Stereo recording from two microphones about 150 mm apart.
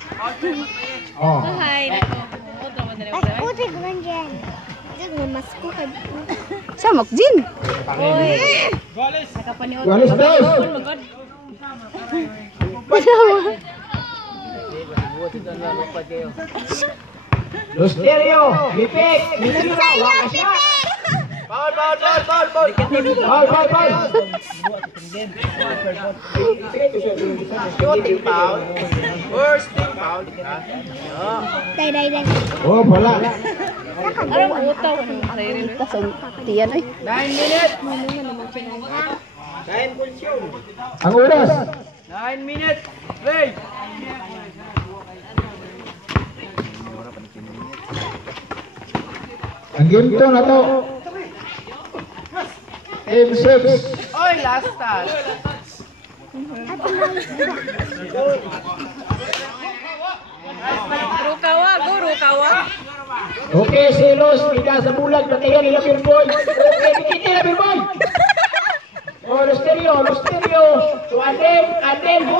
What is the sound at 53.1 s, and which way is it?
A man's voice, 30° left (ahead or behind).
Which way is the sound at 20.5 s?
65° right (ahead or behind).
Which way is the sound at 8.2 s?
65° right (ahead or behind).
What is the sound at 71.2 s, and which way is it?
A man's voice, 30° left (ahead or behind).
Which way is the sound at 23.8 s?
55° left (ahead or behind).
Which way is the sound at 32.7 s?
30° left (ahead or behind).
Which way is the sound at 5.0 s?
70° right (ahead or behind).